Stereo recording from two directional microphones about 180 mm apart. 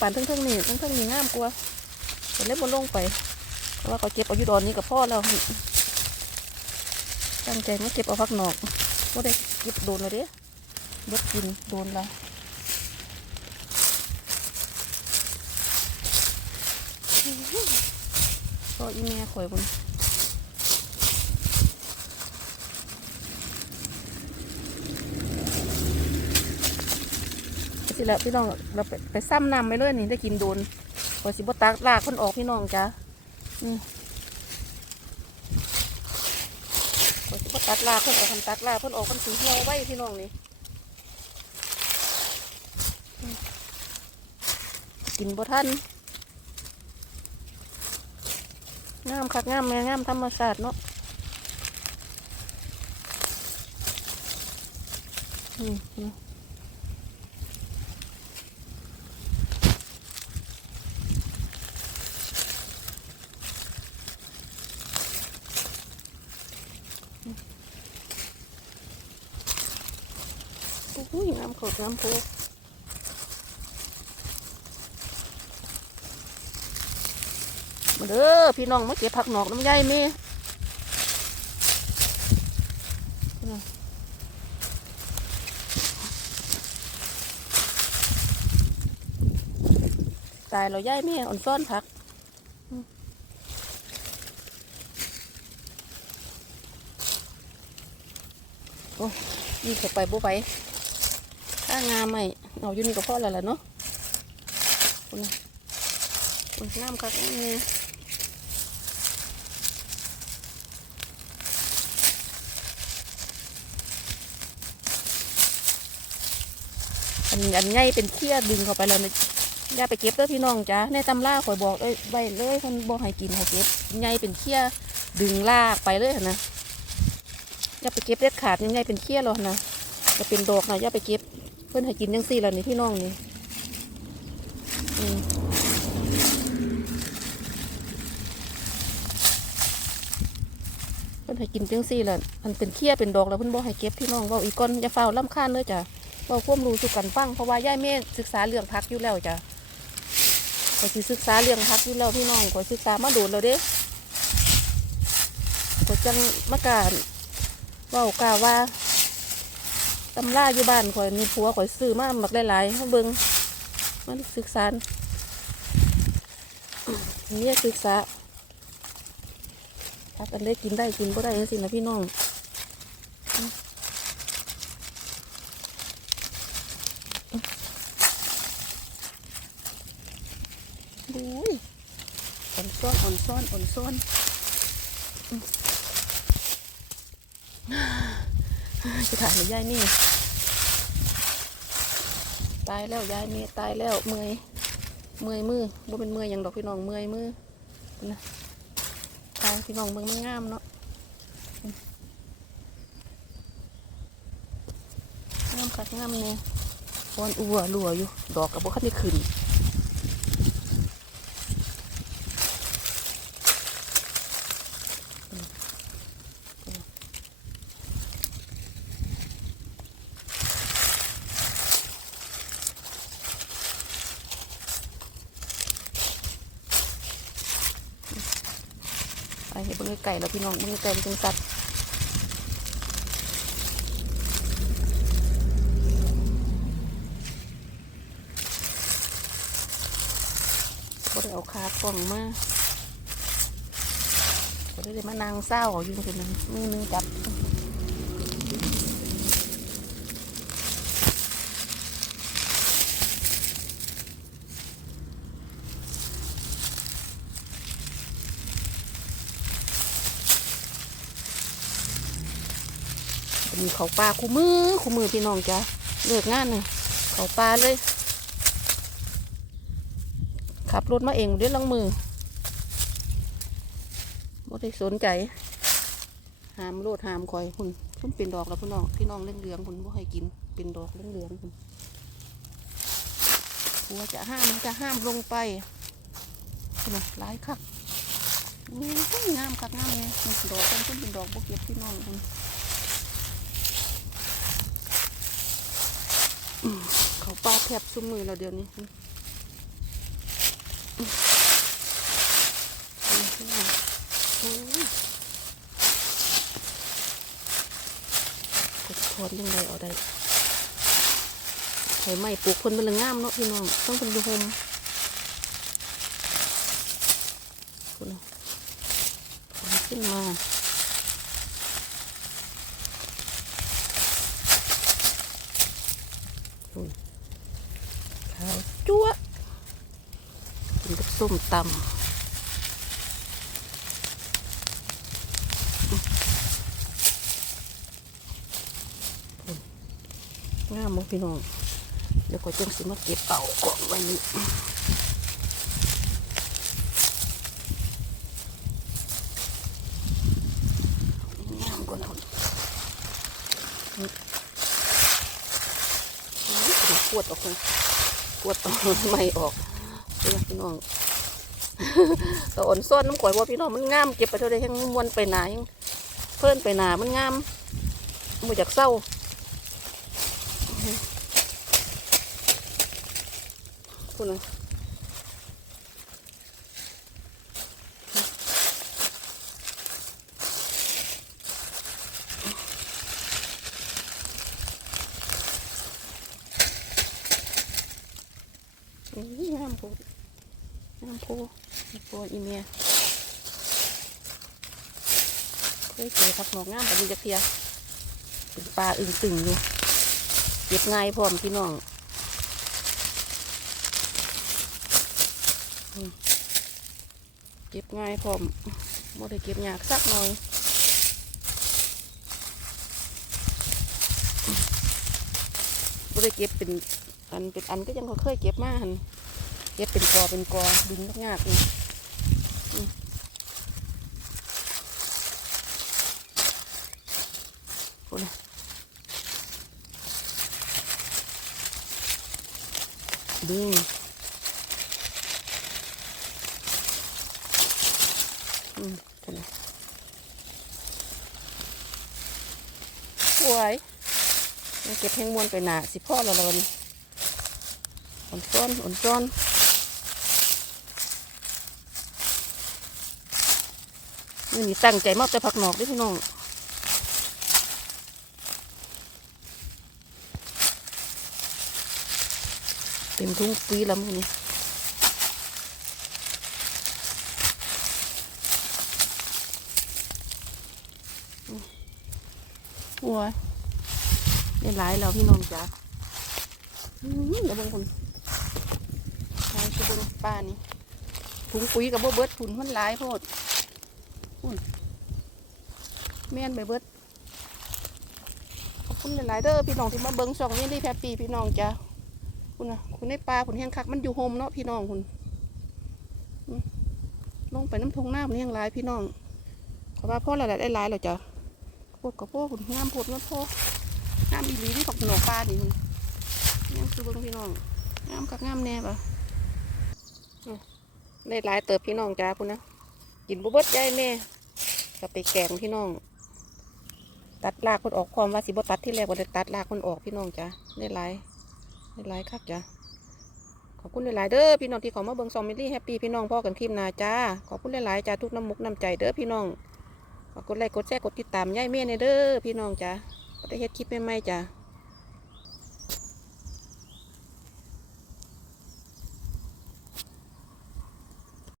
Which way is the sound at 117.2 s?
Centre (ahead or behind).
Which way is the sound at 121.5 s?
20° left (ahead or behind).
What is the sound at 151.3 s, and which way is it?
Speech, 10° left (ahead or behind).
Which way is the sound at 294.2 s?
10° right (ahead or behind).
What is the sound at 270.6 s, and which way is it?
Speech, 10° left (ahead or behind).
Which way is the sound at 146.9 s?
15° left (ahead or behind).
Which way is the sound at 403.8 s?
5° left (ahead or behind).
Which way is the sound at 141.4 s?
5° left (ahead or behind).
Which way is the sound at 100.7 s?
25° right (ahead or behind).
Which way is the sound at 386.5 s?
65° right (ahead or behind).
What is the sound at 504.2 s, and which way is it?
Speech, 5° right (ahead or behind).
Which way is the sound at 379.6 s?
Centre (ahead or behind).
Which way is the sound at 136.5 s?
70° left (ahead or behind).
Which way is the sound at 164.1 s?
10° left (ahead or behind).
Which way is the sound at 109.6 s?
5° right (ahead or behind).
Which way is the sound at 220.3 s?
5° left (ahead or behind).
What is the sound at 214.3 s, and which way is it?
Crumpling, 15° right (ahead or behind).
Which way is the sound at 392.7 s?
30° right (ahead or behind).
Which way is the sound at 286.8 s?
10° right (ahead or behind).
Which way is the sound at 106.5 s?
40° right (ahead or behind).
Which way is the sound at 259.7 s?
10° right (ahead or behind).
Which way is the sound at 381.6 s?
10° right (ahead or behind).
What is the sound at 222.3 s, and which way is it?
Crumpling, 5° left (ahead or behind).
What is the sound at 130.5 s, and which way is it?
Speech, 20° left (ahead or behind).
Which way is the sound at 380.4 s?
20° right (ahead or behind).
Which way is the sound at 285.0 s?
15° left (ahead or behind).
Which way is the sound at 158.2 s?
15° left (ahead or behind).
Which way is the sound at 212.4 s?
5° right (ahead or behind).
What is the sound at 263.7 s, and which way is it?
Speech, 15° left (ahead or behind).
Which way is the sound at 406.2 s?
70° right (ahead or behind).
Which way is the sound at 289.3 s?
5° left (ahead or behind).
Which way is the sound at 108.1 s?
65° right (ahead or behind).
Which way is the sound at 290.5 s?
5° right (ahead or behind).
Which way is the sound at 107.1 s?
45° right (ahead or behind).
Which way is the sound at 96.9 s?
25° right (ahead or behind).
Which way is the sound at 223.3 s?
5° right (ahead or behind).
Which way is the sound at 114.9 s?
15° right (ahead or behind).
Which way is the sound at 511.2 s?
5° left (ahead or behind).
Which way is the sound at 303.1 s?
Centre (ahead or behind).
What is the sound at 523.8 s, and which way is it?
Speech, 10° left (ahead or behind).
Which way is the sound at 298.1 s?
Centre (ahead or behind).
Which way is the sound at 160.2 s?
10° left (ahead or behind).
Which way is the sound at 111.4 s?
5° right (ahead or behind).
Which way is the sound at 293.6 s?
35° right (ahead or behind).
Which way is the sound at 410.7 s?
45° right (ahead or behind).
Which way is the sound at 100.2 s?
5° right (ahead or behind).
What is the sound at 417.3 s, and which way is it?
Speech, 5° right (ahead or behind).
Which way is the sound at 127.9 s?
5° left (ahead or behind).